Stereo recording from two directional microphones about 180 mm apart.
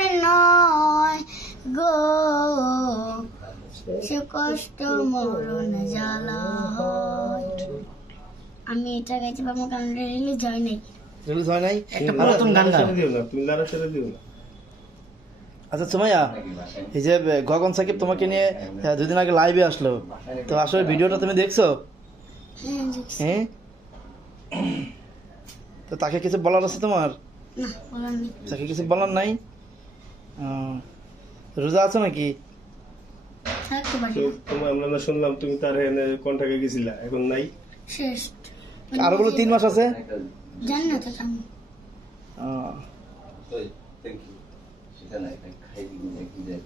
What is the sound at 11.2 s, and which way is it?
Speech, 25° right (ahead or behind).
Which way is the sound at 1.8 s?
15° left (ahead or behind).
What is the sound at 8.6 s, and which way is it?
Speech, 15° left (ahead or behind).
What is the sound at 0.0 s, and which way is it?
Child singing, 15° left (ahead or behind).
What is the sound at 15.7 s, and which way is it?
A man's voice, 15° right (ahead or behind).